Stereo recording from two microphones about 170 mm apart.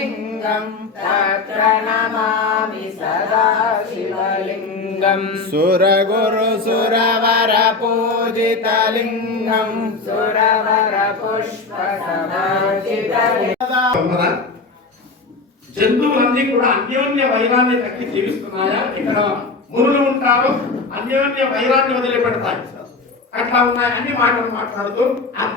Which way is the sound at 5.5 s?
65° right (ahead or behind).